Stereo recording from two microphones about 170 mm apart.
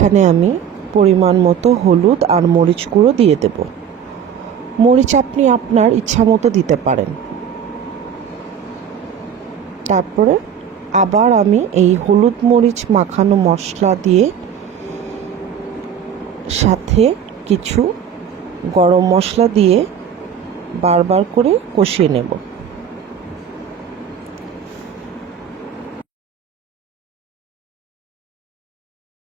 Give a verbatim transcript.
এখানে আমি পরিমাণ মতো হলুদ আর মরিচ গুঁড়ো দিয়ে দেব। মরিচ আপনি আপনার ইচ্ছা মতো দিতে পারেন। তারপরে আবার আমি এই হলুদ মরিচ মাখানো মশলা দিয়ে সাথে কিছু গরম মশলা দিয়ে বারবার করে কষিয়ে নেব।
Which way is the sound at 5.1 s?
45° right (ahead or behind).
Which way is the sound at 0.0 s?
45° right (ahead or behind).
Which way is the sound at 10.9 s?
45° right (ahead or behind).